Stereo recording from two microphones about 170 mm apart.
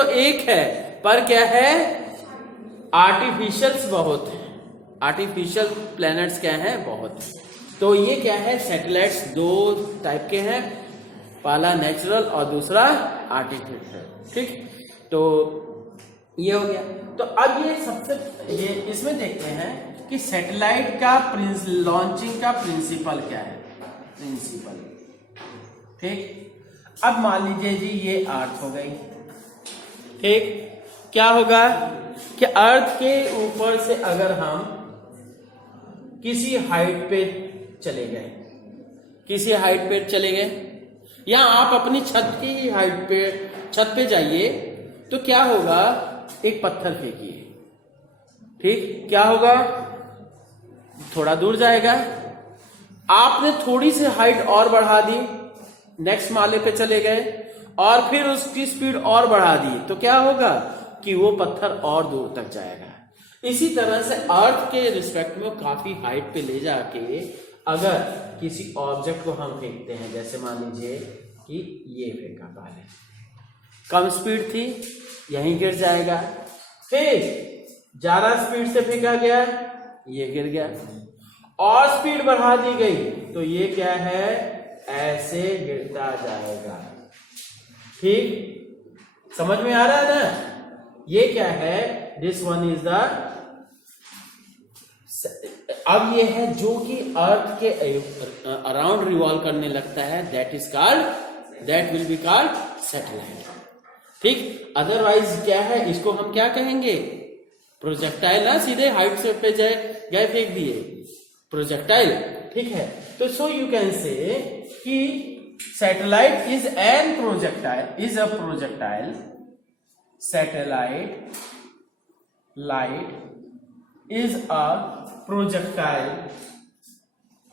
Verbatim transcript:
तो एक है पर क्या है, आर्टिफिशियल्स बहुत है, आर्टिफिशियल प्लैनेट्स क्या है, बहुत है। तो ये क्या है, सैटेलाइट्स दो टाइप के हैं, पहला नेचुरल और दूसरा आर्टिफिशियल, ठीक। तो ये हो गया। तो अब ये सबसे ये इसमें देखते हैं कि सैटेलाइट का लॉन्चिंग का प्रिंसिपल क्या है, प्रिंसिपल, ठीक। अब मान लीजिए जी ये अर्थ हो गई, ठीक। क्या होगा कि अर्थ के ऊपर से अगर हम किसी हाइट पे चले गए, किसी हाइट पे चले गए, या आप अपनी छत की हाइट पे छत पे जाइए, तो क्या होगा, एक पत्थर फेंकिए, ठीक, क्या होगा, थोड़ा दूर जाएगा। आपने थोड़ी सी हाइट और बढ़ा दी, नेक्स्ट माले पे चले गए और फिर उसकी स्पीड और बढ़ा दी, तो क्या होगा कि वो पत्थर और दूर तक जाएगा। इसी तरह से अर्थ के रिस्पेक्ट में काफी हाइट पे ले जाके अगर किसी ऑब्जेक्ट को हम फेंकते हैं, जैसे मान लीजिए कि ये फेंका, पहले कम स्पीड थी, यहीं गिर जाएगा, फिर ज्यादा स्पीड से फेंका गया, ये गिर गया, और स्पीड बढ़ा दी गई तो ये क्या है, ऐसे गिरता जाएगा, ठीक। समझ में आ रहा है ना, ये क्या है, दिस वन इज द, अब ये है जो कि अर्थ के अराउंड रिवॉल्व करने लगता है, that is called, that will be called satellite, ठीक। अदरवाइज क्या है, इसको हम क्या कहेंगे, प्रोजेक्टाइल, ना सीधे हाइट से पे जाए गए फेंक दिए, प्रोजेक्टाइल, ठीक है। तो सो यू कैन से कि satellite is an projectile, is a projectile, satellite light is a projectile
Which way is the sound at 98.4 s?
30° right (ahead or behind).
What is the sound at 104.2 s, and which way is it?
A man's voice, 30° right (ahead or behind).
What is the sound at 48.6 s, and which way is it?
A man's voice, 15° right (ahead or behind).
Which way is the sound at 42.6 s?
25° right (ahead or behind).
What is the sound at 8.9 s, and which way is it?
Speech, 40° right (ahead or behind).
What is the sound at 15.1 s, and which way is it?
A man's voice, 15° right (ahead or behind).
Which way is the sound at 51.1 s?
10° right (ahead or behind).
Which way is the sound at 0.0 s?
5° right (ahead or behind).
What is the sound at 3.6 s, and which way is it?
A man's voice, 5° right (ahead or behind).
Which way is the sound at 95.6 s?
20° right (ahead or behind).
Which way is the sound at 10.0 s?
15° right (ahead or behind).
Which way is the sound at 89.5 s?
5° right (ahead or behind).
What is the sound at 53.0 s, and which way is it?
A man's voice, 15° right (ahead or behind).